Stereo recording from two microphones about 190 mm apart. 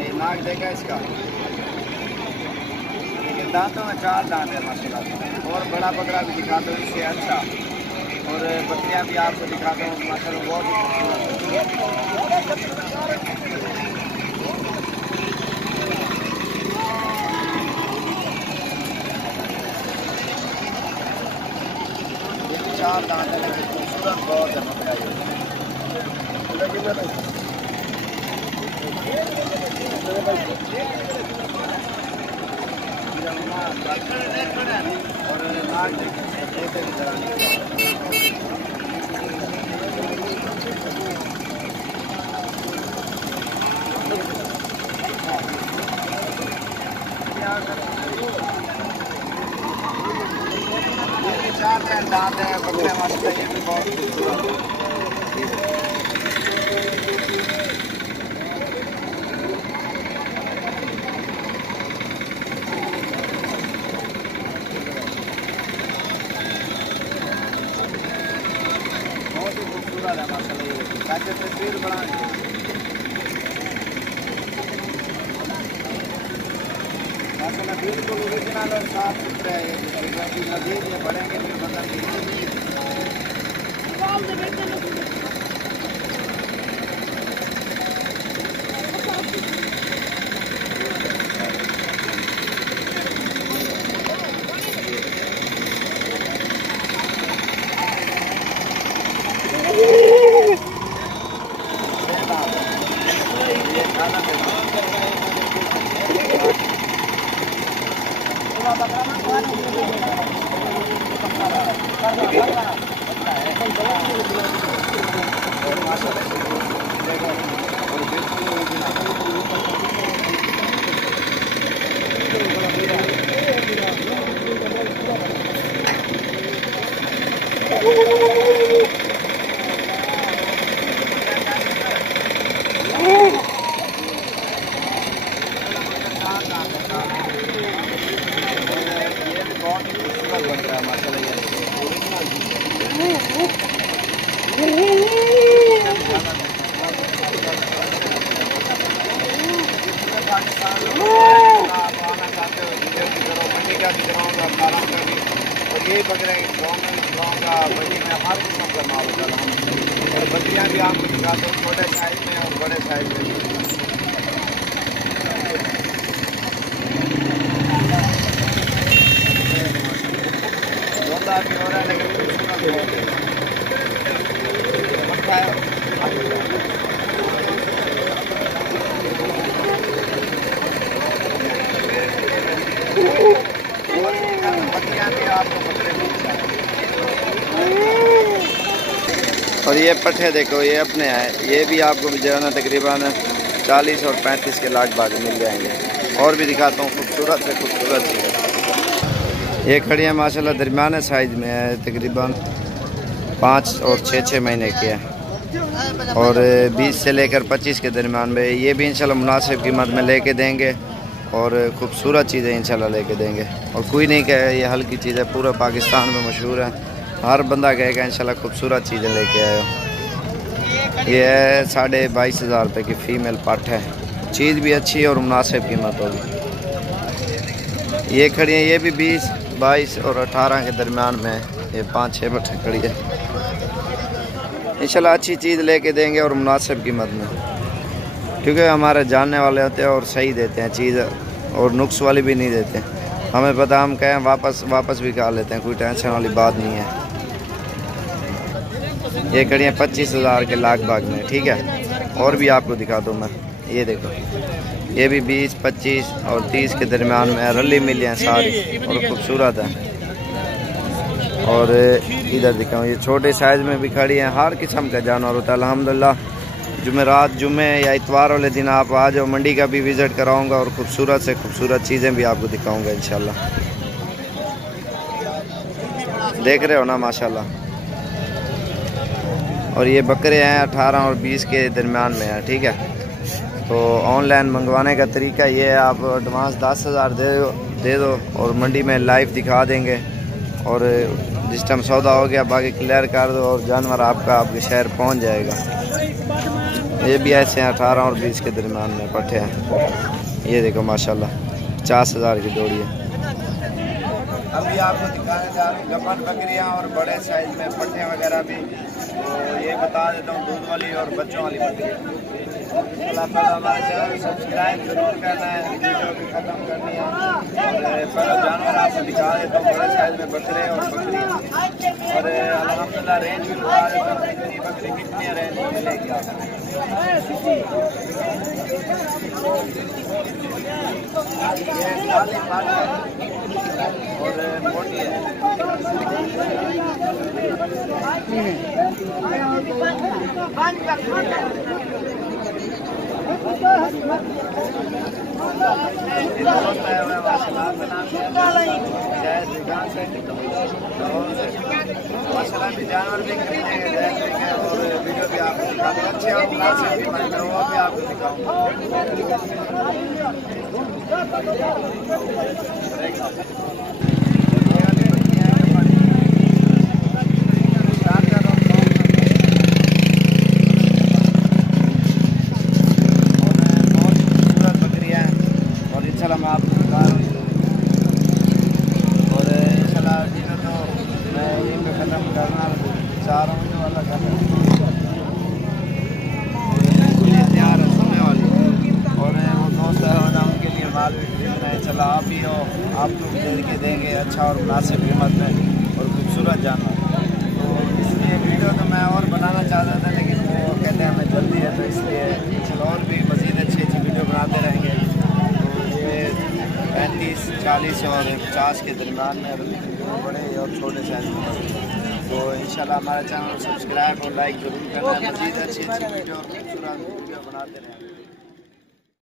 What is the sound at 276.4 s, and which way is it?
Speech, 5° left (ahead or behind).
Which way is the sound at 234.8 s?
Centre (ahead or behind).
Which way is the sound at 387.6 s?
45° left (ahead or behind).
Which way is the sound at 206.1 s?
Centre (ahead or behind).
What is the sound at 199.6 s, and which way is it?
Speech, 5° left (ahead or behind).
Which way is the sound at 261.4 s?
10° left (ahead or behind).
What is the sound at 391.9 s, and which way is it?
Horse, 25° left (ahead or behind).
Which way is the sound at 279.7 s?
5° left (ahead or behind).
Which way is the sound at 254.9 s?
Centre (ahead or behind).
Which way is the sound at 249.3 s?
Centre (ahead or behind).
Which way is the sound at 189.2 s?
70° left (ahead or behind).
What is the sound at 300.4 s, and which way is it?
Speech, centre (ahead or behind).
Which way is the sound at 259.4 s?
5° left (ahead or behind).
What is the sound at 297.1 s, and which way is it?
Speech, 5° left (ahead or behind).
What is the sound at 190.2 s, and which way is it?
Speech, 5° left (ahead or behind).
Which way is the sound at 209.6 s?
Centre (ahead or behind).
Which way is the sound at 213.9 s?
5° right (ahead or behind).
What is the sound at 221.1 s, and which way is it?
Speech, centre (ahead or behind).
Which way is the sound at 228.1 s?
5° left (ahead or behind).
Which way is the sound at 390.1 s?
25° left (ahead or behind).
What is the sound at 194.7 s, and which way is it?
Speech, 20° left (ahead or behind).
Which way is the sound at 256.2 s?
Centre (ahead or behind).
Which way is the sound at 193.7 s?
5° left (ahead or behind).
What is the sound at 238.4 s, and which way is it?
Speech, centre (ahead or behind).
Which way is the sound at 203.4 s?
Centre (ahead or behind).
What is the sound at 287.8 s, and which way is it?
Speech, centre (ahead or behind).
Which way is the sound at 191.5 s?
70° left (ahead or behind).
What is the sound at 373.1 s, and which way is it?
Vehicle, 10° right (ahead or behind).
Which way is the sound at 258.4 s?
10° right (ahead or behind).